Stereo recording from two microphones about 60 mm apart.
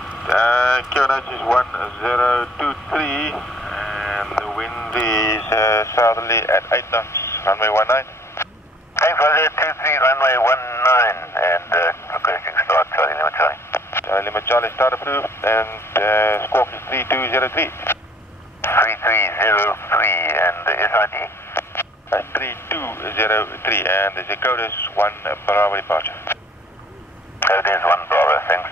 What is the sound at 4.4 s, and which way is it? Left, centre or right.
Vehicle, centre.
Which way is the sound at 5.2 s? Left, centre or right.
Left.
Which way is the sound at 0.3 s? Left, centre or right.
Centre.